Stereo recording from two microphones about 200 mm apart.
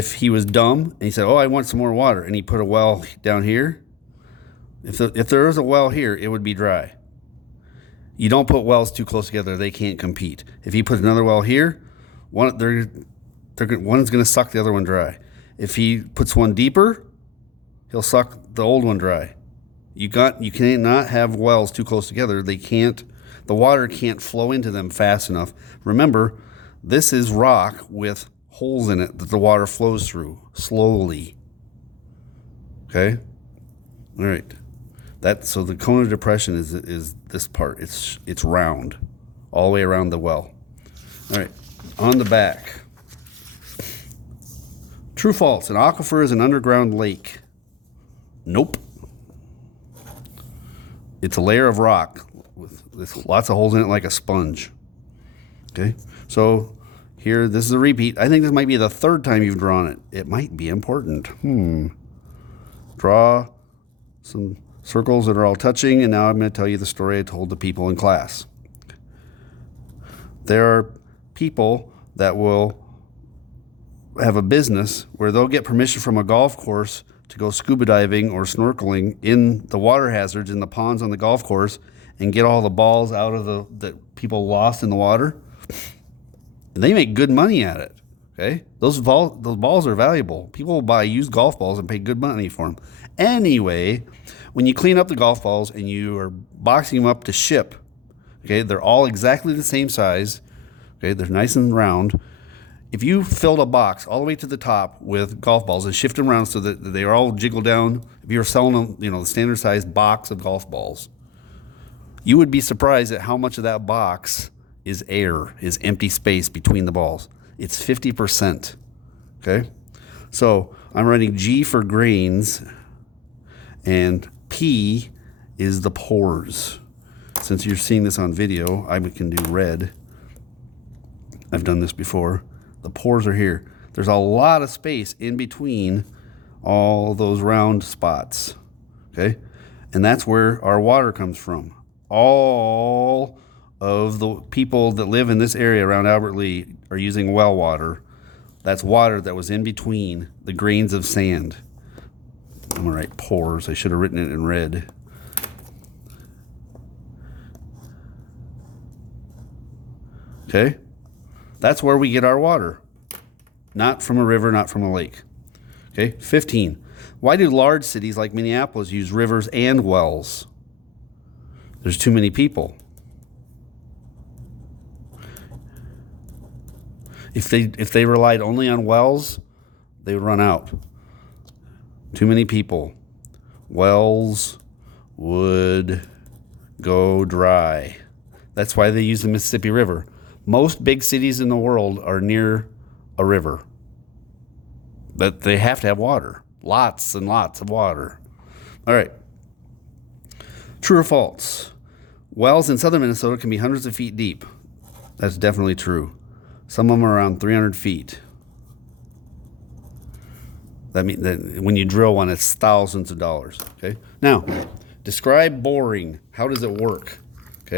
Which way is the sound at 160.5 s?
55° left (ahead or behind).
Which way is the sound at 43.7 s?
50° left (ahead or behind).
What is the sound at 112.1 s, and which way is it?
Speech, 60° left (ahead or behind).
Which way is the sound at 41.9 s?
55° left (ahead or behind).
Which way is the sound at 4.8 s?
55° left (ahead or behind).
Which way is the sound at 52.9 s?
50° left (ahead or behind).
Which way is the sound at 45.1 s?
50° left (ahead or behind).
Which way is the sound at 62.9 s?
55° left (ahead or behind).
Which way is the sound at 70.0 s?
55° left (ahead or behind).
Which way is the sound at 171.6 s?
55° left (ahead or behind).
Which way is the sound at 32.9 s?
55° left (ahead or behind).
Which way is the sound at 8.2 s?
55° left (ahead or behind).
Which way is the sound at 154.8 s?
50° left (ahead or behind).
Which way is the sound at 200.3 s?
55° left (ahead or behind).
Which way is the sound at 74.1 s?
55° left (ahead or behind).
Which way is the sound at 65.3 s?
55° left (ahead or behind).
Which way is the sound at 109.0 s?
55° left (ahead or behind).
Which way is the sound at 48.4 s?
55° left (ahead or behind).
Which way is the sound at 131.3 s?
55° left (ahead or behind).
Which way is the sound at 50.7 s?
55° left (ahead or behind).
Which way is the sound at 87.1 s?
50° left (ahead or behind).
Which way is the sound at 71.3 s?
55° left (ahead or behind).